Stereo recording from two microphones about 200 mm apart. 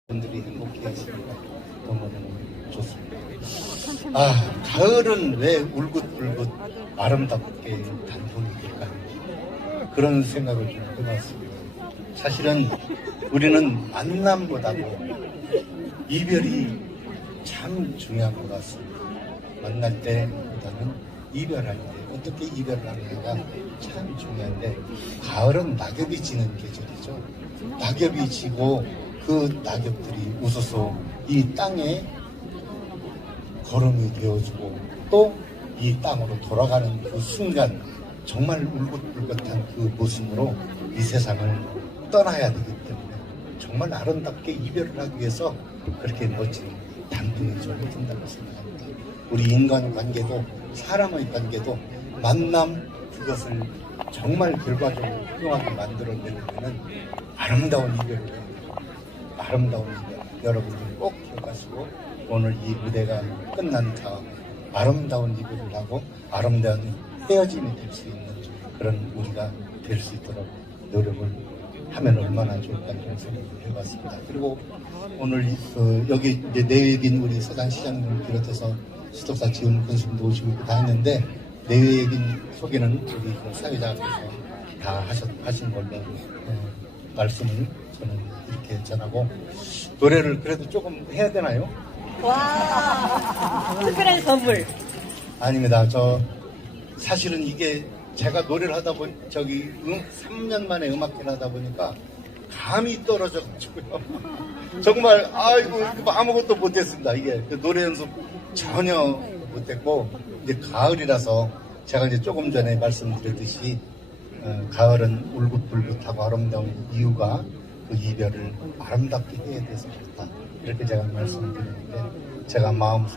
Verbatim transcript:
분들이 복귀했습니다. 너무너무 좋습니다. 아, 가을은 왜 울긋불긋 아름답게 단풍이 될까? 그런 생각을 좀 해봤습니다. 사실은 우리는 만남보다도 이별이 참 중요한 것 같습니다. 만날 때보다는 이별할 때 어떻게 이별을 하느냐가 참 중요한데, 가을은 낙엽이 지는 계절이죠. 낙엽이 지고 그 낙엽들이 웃어서 이 땅에 걸음이 되어주고 또 이 땅으로 돌아가는 그 순간, 정말 울긋불긋한 그 모습으로 이 세상을 떠나야 되기 때문에 정말 아름답게 이별을 하기 위해서 그렇게 멋진 단풍이 좀 든다고 생각합니다. 우리 인간관계도 사람의 관계도 만남, 그것을 정말 결과적으로 훌륭하게 만들어내려면 아름다운 이별을 해야 돼요. 아름다운 이별, 여러분들 꼭 기억하시고 오늘 이 무대가 끝난 다음 아름다운 이별을 하고 아름다운 헤어짐이 될 수 있는 그런 우리가 될 수 있도록 노력을 하면 얼마나 좋을까 이런 생각을 해봤습니다. 그리고 오늘 그 여기 이제 내외인 우리 서산시장님을 비롯해서 수덕사 지원 군수님도 오시고 다 했는데, 내외인 소개는 우리 그 사회자께서 다 하셨, 하신 걸로 어, 말씀을 저는 이렇게 전하고, 노래를 그래도 조금 해야 되나요? 와, 특별한 선물. 아닙니다. 저 사실은 이게 제가 노래를 하다 보니 저기 음, 삼 년 만에 음악회를 하다 보니까 감이 떨어져가지고요. 정말 아이고 아무것도 못했습니다. 이게 노래 연습 전혀 못했고, 이제 가을이라서 제가 이제 조금 전에 말씀드렸듯이 어, 가을은 울긋불긋하고 아름다운 이유가 그 이별을 아름답게 해야 돼서 그렇다, 이렇게 제가 말씀을 드리는데, 제가 마음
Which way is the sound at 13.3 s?
5° right (ahead or behind).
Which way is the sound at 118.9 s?
5° right (ahead or behind).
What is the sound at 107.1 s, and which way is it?
A man's voice, 10° right (ahead or behind).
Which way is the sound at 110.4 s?
10° right (ahead or behind).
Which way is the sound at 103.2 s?
10° right (ahead or behind).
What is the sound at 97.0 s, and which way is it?
A man's voice, 10° right (ahead or behind).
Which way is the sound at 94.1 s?
10° left (ahead or behind).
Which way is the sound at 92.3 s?
15° left (ahead or behind).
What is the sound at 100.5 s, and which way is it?
Speech, 5° left (ahead or behind).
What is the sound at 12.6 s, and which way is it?
Speech, 35° right (ahead or behind).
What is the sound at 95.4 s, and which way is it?
A man's voice, 10° right (ahead or behind).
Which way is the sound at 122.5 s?
Centre (ahead or behind).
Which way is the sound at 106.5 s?
10° left (ahead or behind).